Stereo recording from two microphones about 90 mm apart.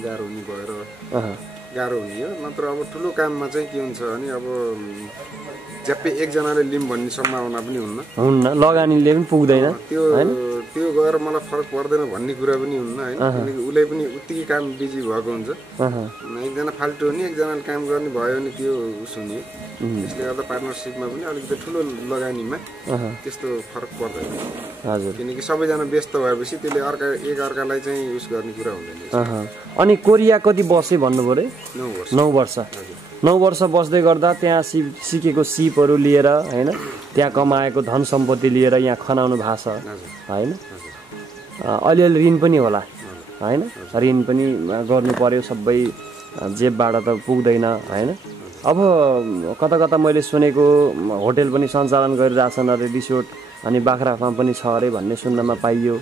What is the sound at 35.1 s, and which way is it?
A man's voice, 30° right (ahead or behind).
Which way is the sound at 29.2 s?
25° right (ahead or behind).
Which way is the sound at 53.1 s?
50° right (ahead or behind).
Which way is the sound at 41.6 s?
45° right (ahead or behind).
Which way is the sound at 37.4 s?
45° right (ahead or behind).